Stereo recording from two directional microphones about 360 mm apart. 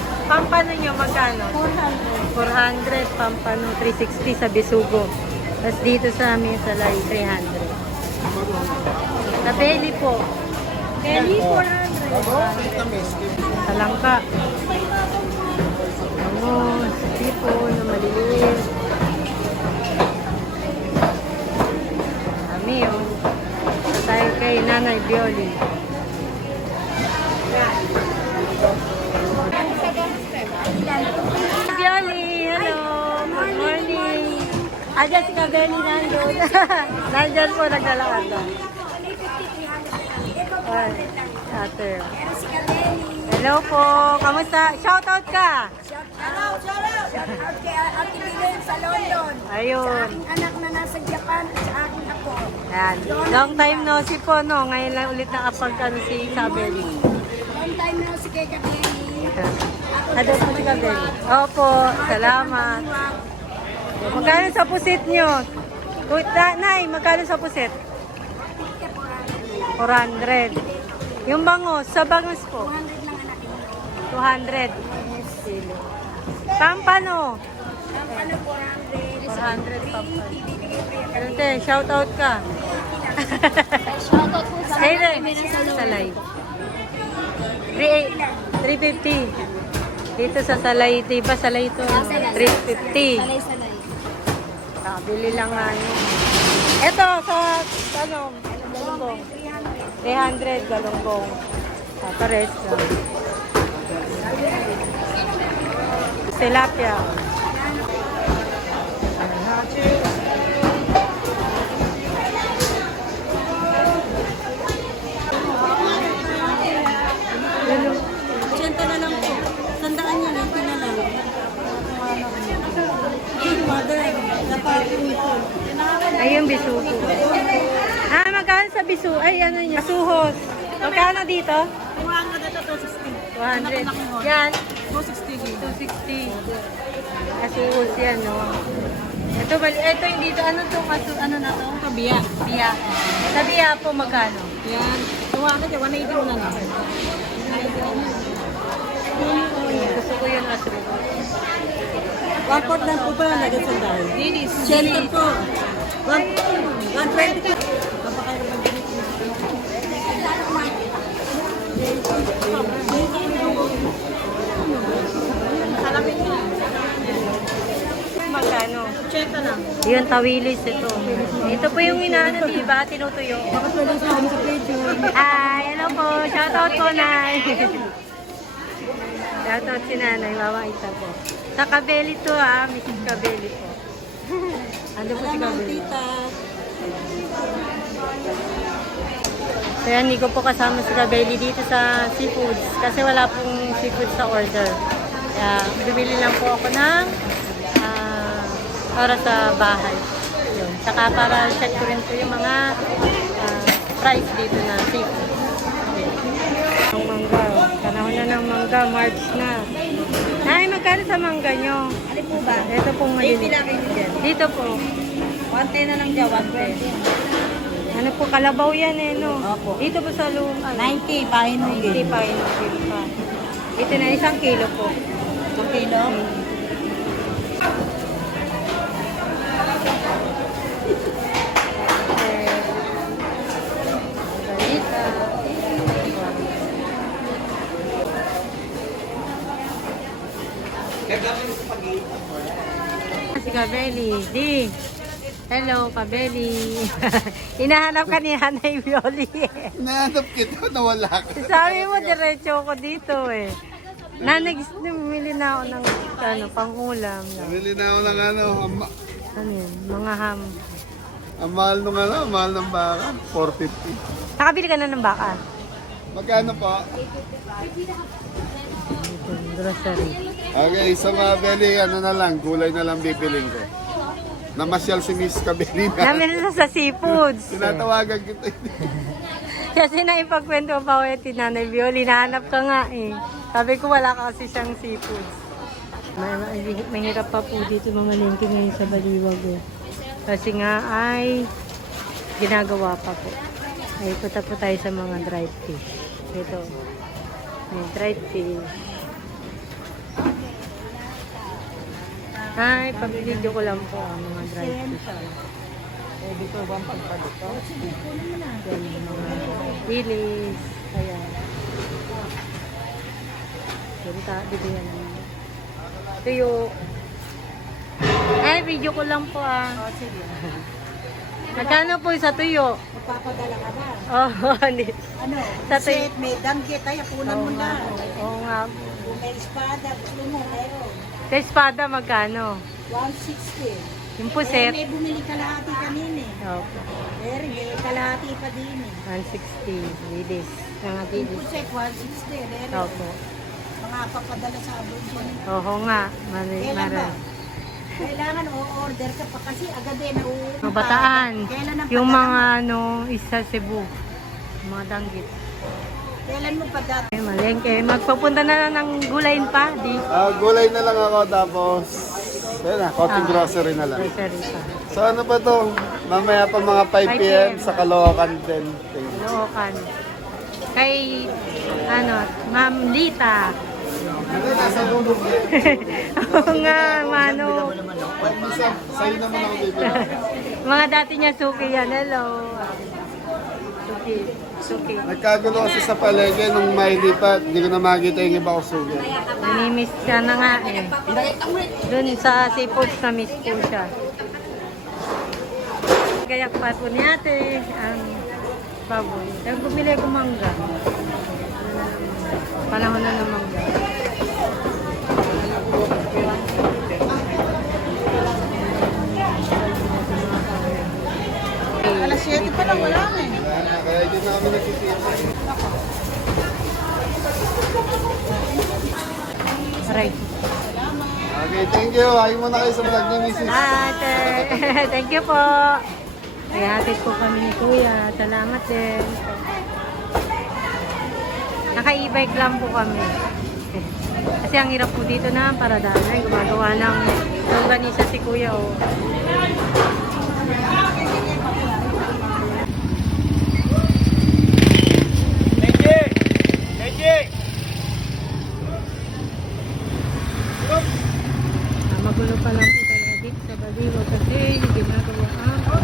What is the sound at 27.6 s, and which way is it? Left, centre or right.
Vehicle, centre.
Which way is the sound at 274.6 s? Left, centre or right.
Centre.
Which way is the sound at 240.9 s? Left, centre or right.
Centre.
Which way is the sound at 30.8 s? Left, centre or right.
Centre.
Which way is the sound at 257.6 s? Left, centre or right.
Right.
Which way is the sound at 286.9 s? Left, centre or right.
Centre.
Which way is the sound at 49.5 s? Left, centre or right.
Centre.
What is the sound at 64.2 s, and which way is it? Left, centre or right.
Speech, centre.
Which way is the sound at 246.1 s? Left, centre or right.
Centre.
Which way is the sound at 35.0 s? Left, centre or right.
Centre.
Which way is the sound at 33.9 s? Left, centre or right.
Centre.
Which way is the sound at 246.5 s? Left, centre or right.
Centre.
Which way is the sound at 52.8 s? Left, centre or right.
Centre.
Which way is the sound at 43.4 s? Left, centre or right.
Centre.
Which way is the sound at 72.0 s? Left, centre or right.
Centre.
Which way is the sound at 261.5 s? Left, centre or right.
Centre.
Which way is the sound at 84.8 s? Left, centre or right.
Centre.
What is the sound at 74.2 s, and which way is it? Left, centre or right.
Speech, centre.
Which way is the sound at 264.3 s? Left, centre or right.
Centre.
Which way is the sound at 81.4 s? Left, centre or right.
Centre.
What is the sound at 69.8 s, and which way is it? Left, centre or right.
Speech, centre.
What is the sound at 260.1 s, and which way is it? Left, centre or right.
Speech, centre.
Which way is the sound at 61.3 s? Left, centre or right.
Centre.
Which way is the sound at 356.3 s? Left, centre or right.
Centre.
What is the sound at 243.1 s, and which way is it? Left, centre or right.
Speech, centre.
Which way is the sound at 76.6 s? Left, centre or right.
Centre.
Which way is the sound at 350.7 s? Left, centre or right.
Centre.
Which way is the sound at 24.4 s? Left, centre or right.
Centre.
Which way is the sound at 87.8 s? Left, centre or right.
Centre.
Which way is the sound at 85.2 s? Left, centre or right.
Centre.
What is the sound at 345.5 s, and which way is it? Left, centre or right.
Speech, centre.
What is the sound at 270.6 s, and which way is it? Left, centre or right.
Speech, centre.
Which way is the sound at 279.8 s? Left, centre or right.
Centre.